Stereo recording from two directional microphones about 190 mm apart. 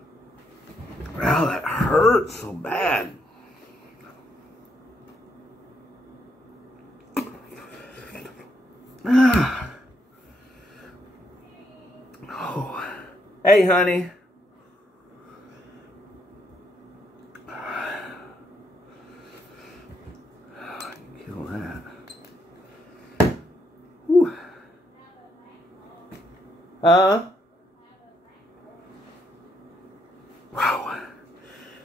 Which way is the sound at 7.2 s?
5° left (ahead or behind).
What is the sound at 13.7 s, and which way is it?
Speech, 10° left (ahead or behind).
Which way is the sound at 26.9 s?
15° left (ahead or behind).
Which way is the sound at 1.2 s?
5° left (ahead or behind).